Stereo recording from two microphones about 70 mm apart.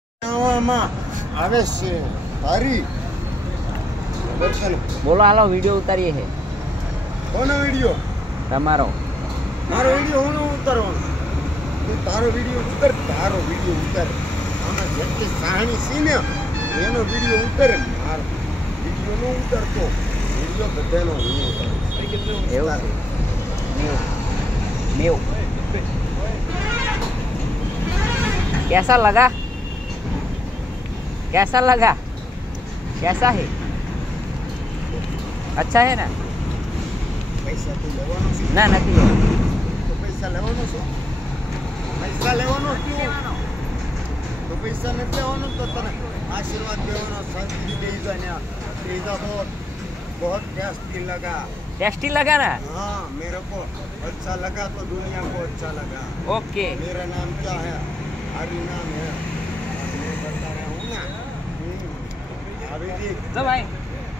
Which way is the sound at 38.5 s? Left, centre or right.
Right.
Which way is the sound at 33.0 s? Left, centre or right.
Right.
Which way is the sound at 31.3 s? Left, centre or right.
Right.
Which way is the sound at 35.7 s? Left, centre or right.
Right.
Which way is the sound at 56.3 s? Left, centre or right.
Centre.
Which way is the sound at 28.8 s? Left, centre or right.
Right.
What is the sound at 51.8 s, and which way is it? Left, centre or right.
Speech, right.